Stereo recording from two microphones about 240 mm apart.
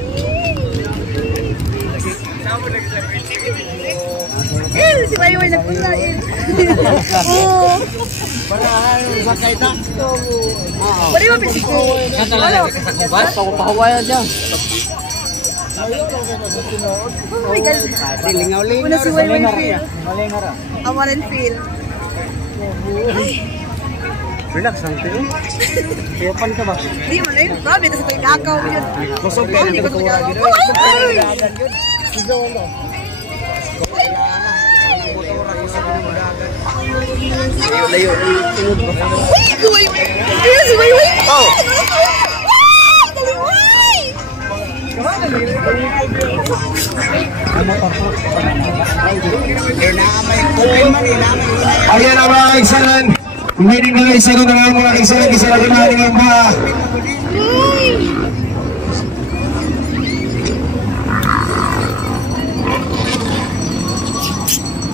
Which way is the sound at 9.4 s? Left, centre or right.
Left.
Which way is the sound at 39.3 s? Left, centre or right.
Right.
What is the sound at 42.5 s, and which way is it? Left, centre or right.
Crowd, right.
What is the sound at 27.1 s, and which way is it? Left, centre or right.
Speech, centre.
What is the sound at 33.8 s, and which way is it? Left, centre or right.
Run, right.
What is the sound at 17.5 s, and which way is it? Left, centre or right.
Speech, left.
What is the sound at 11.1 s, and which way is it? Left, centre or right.
Speech, centre.